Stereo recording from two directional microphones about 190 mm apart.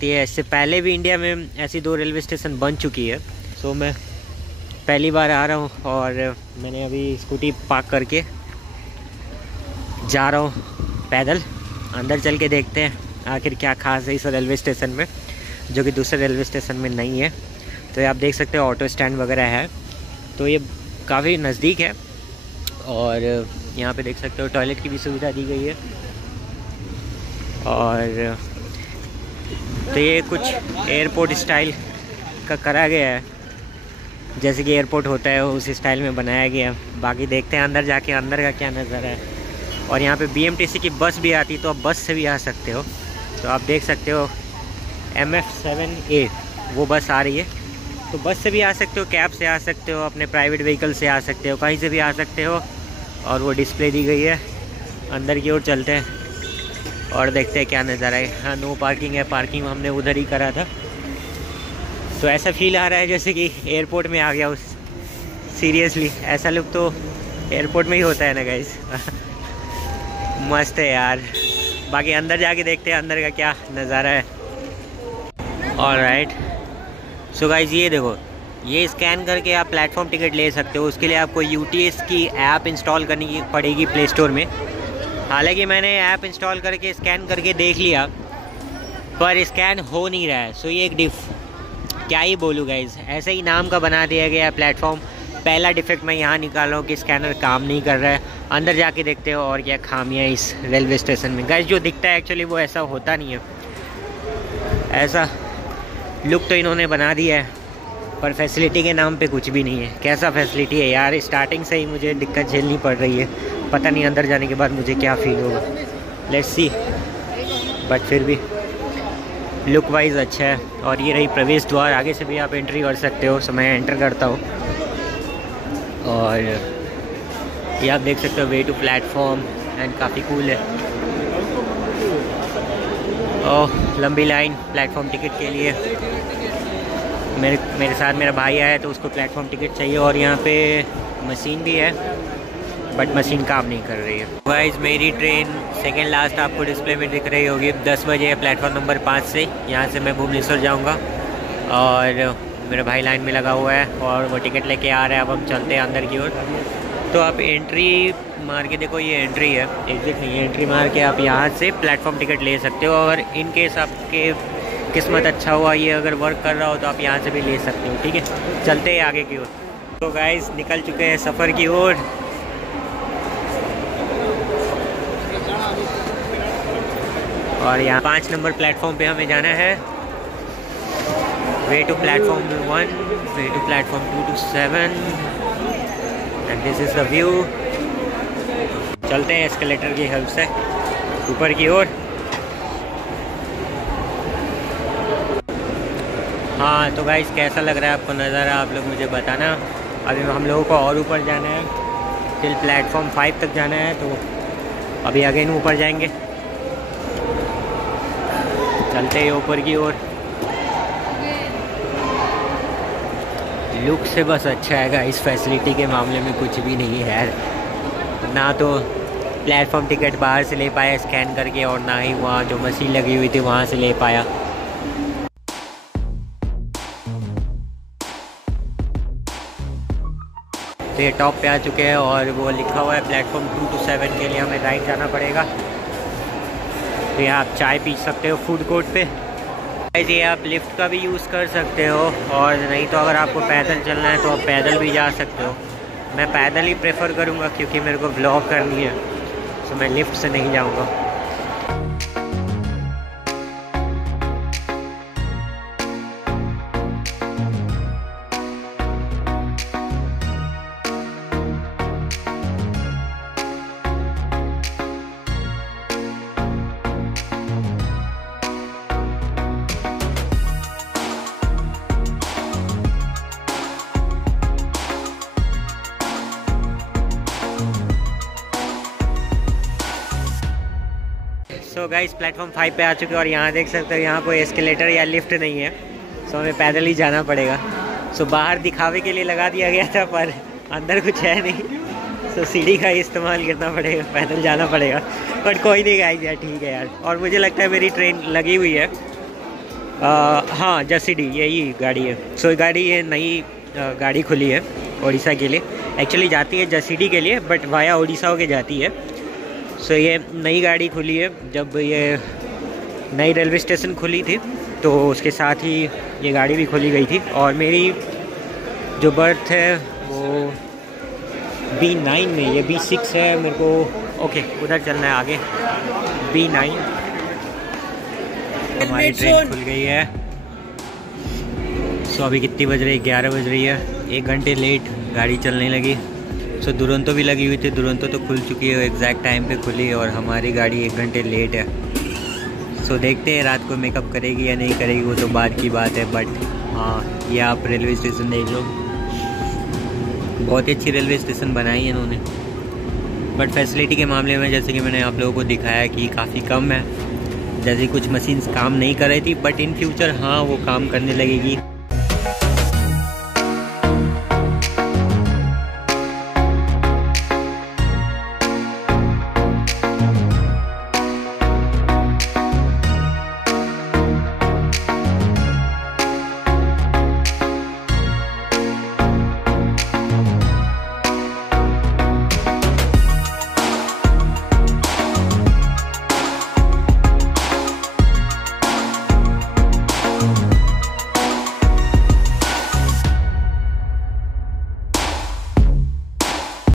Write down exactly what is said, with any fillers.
इससे पहले भी इंडिया में ऐसी दो रेलवे स्टेशन बन चुकी है। सो मैं पहली बार आ रहा हूँ और मैंने अभी स्कूटी पार्क करके जा रहा हूँ पैदल। अंदर चल के देखते हैं आखिर क्या खास है इस रेलवे स्टेशन में जो कि दूसरे रेलवे स्टेशन में नहीं है। तो ये आप देख सकते हो ऑटो स्टैंड वगैरह है, तो ये काफ़ी नज़दीक है। और यहाँ पे देख सकते हो टॉयलेट की भी सुविधा दी गई है। और तो ये कुछ एयरपोर्ट स्टाइल का करा गया है, जैसे कि एयरपोर्ट होता है उस स्टाइल में बनाया गया। बाकी देखते हैं अंदर जाके अंदर का क्या नज़ारा है। और यहाँ पे बी एम टी सी की बस भी आती, तो आप बस से भी आ सकते हो। तो आप देख सकते हो एम एफ सेवन ए वो बस आ रही है, तो बस से भी आ सकते हो, कैब से आ सकते हो, अपने प्राइवेट व्हीकल से आ सकते हो, कहीं से भी आ सकते हो। और वो डिस्प्ले दी गई है। अंदर की ओर चलते हैं और देखते हैं क्या नज़ारा है। हाँ, नो पार्किंग है, पार्किंग हमने उधर ही करा था। तो ऐसा फील आ रहा है जैसे कि एयरपोर्ट में आ गया उस सीरियसली ऐसा लुक तो एयरपोर्ट में ही होता है ना गाइस। मस्त है यार। बाकी अंदर जाके देखते हैं अंदर का क्या नज़ारा है। ऑलराइट, सो गाइस ये देखो, ये स्कैन करके आप प्लेटफॉर्म टिकट ले सकते हो। उसके लिए आपको यू टी एस की ऐप इंस्टॉल करनी की पड़ेगी प्ले स्टोर में। हालांकि मैंने ऐप इंस्टॉल करके स्कैन करके देख लिया पर स्कैन हो नहीं रहा है। सो ये एक डिफ क्या ही बोलूँ गाइस, ऐसे ही नाम का बना दिया गया है प्लेटफॉर्म। पहला डिफेक्ट मैं यहाँ निकाला हूँ कि स्कैनर काम नहीं कर रहा है। अंदर जाके देखते हो और क्या खामियाँ इस रेलवे स्टेशन में। गाइस जो दिखता है एक्चुअली वो ऐसा होता नहीं है। ऐसा लुक तो इन्होंने बना दिया है पर फैसिलिटी के नाम पे कुछ भी नहीं है। कैसा फैसिलिटी है यार, स्टार्टिंग से ही मुझे दिक्कत झेलनी पड़ रही है। पता नहीं अंदर जाने के बाद मुझे क्या फील होगा, लेट्स सी। बट फिर भी लुक वाइज अच्छा है। और ये रही प्रवेश द्वार, आगे से भी आप एंट्री कर सकते हो। सो मैं एंटर करता हूँ और ये आप देख सकते हो वे टू प्लेटफॉर्म एंड काफ़ी कूल है। ओह, लंबी लाइन प्लेटफॉर्म टिकट के लिए। मेरे मेरे साथ मेरा भाई आया तो उसको प्लेटफॉर्म टिकट चाहिए। और यहाँ पे मशीन भी है बट मशीन काम नहीं कर रही है। गाइस मेरी ट्रेन सेकेंड लास्ट आपको डिस्प्ले में दिख रही होगी। दस बजे है प्लेटफॉर्म नंबर पाँच से। यहाँ से मैं भुवनेश्वर जाऊँगा और मेरा भाई लाइन में लगा हुआ है और वो टिकट लेके आ रहा है। अब हम चलते हैं अंदर की ओर। तो आप एंट्री मार के देखो, ये एंट्री है, एग्जिट नहीं है। एंट्री मार के आप यहाँ से प्लेटफॉर्म टिकट ले सकते हो। और इन केस आपके किस्मत अच्छा हुआ, ये अगर वर्क कर रहा हो तो आप यहाँ से भी ले सकते हो। ठीक है, चलते हैं आगे की ओर। तो गाइस निकल चुके हैं सफ़र की ओर। और यहाँ पाँच नंबर प्लेटफॉर्म पे हमें जाना है। Way to platform one, way to platform to to seven and this is the view. चलते हैं एस्केलेटर की हेल्प से ऊपर की ओर। हाँ तो गाइस कैसा लग रहा है आपको नज़ारा, आप लोग मुझे बताना। अभी हम लोगों को और ऊपर जाना है, टिल प्लेटफॉर्म फाइव तक जाना है। तो अभी अगेन ऊपर जाएंगे। चलते हैं ऊपर की ओर। लुक से बस अच्छा है, इस फैसिलिटी के मामले में कुछ भी नहीं है यार। ना तो प्लेटफॉर्म टिकट बाहर से ले पाया स्कैन करके, और ना ही वहाँ जो मशीन लगी हुई थी वहाँ से ले पाया। तो ये टॉप पे आ चुके हैं और वो लिखा हुआ है प्लेटफॉर्म टू टू सेवन के लिए हमें राइट जाना पड़ेगा। तो यहाँ आप चाय पी सकते हो फूड कोर्ट पे। ये आप लिफ्ट का भी यूज़ कर सकते हो, और नहीं तो अगर आपको पैदल चलना है तो आप पैदल भी जा सकते हो। मैं पैदल ही प्रेफर करूँगा क्योंकि मेरे को ब्लॉग करनी है, तो मैं लिफ्ट से नहीं जाऊँगा। सो गाइस प्लेटफॉर्म फाइव पे आ चुके हैं और यहाँ देख सकते हो यहाँ कोई एस्केलेटर या लिफ्ट नहीं है, सो हमें पैदल ही जाना पड़ेगा। सो बाहर दिखावे के लिए लगा दिया गया था पर अंदर कुछ है नहीं, सो सीढ़ी का इस्तेमाल करना पड़ेगा, पैदल जाना पड़ेगा। बट कोई नहीं गाइस यार, ठीक है यार। और मुझे लगता है मेरी ट्रेन लगी हुई है, आ, हाँ जसीडी यही गाड़ी है। सो so, गाड़ी ये नई गाड़ी खुली है उड़ीसा के लिए, एक्चुअली जाती है जसीडी के लिए बट वाया उड़ीसा होके जाती है। सो so, ये नई गाड़ी खुली है, जब ये नई रेलवे स्टेशन खुली थी तो उसके साथ ही ये गाड़ी भी खोली गई थी। और मेरी जो बर्थ है वो बी नाइन में, ये बी सिक्स है मेरे को। ओके उधर चलना है आगे, बी नाइन। हमारी ट्रेन खुल गई है। सो so, अभी कितनी बज रही है? ग्यारह बज रही है, एक घंटे लेट गाड़ी चलने लगी। सो so, दुरंतो भी लगी हुई थी, दुरंतो तो खुल चुकी है, एग्जैक्ट टाइम पे खुली है और हमारी गाड़ी एक घंटे लेट है। सो so, देखते हैं रात को मेकअप करेगी या नहीं करेगी, वो तो बाद की बात है। बट हाँ ये आप रेलवे स्टेशन देख लो, बहुत ही अच्छी रेलवे स्टेशन बनाई है इन्होंने। बट फैसिलिटी के मामले में जैसे कि मैंने आप लोगों को दिखाया कि काफ़ी कम है, जैसे कुछ मशीन्स काम नहीं कर रही थी, बट इन फ्यूचर हाँ वो काम करने लगेगी।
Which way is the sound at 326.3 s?
15° left (ahead or behind).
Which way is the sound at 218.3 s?
20° left (ahead or behind).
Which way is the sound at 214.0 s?
10° left (ahead or behind).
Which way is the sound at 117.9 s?
15° left (ahead or behind).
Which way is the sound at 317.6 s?
25° left (ahead or behind).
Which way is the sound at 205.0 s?
15° left (ahead or behind).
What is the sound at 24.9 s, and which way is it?
Speech, 20° left (ahead or behind).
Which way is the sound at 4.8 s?
15° left (ahead or behind).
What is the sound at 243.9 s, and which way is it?
Speech, centre (ahead or behind).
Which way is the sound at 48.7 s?
10° left (ahead or behind).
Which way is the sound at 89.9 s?
35° left (ahead or behind).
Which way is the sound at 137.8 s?
5° left (ahead or behind).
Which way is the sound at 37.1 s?
15° left (ahead or behind).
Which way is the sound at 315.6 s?
25° left (ahead or behind).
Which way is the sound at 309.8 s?
5° left (ahead or behind).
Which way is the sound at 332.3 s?
20° left (ahead or behind).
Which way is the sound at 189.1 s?
5° left (ahead or behind).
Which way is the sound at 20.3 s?
35° left (ahead or behind).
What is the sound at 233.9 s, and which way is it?
Speech, 5° left (ahead or behind).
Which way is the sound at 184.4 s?
Centre (ahead or behind).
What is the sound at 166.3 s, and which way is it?
Speech, centre (ahead or behind).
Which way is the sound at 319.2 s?
20° left (ahead or behind).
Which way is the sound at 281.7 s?
10° left (ahead or behind).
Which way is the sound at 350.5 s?
10° left (ahead or behind).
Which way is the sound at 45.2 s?
25° left (ahead or behind).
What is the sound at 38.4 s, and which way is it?
Speech, 20° left (ahead or behind).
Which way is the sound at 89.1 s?
20° left (ahead or behind).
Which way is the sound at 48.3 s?
30° left (ahead or behind).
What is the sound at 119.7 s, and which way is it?
A man's voice, 15° left (ahead or behind).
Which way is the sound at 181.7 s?
15° left (ahead or behind).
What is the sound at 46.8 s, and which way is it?
Speech, 5° left (ahead or behind).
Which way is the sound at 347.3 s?
10° left (ahead or behind).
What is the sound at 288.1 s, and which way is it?
A man's voice, 20° left (ahead or behind).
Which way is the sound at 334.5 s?
25° left (ahead or behind).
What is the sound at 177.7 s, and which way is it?
Speech, 15° left (ahead or behind).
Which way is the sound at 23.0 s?
Centre (ahead or behind).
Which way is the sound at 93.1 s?
20° left (ahead or behind).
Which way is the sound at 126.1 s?
10° left (ahead or behind).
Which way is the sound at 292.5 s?
5° left (ahead or behind).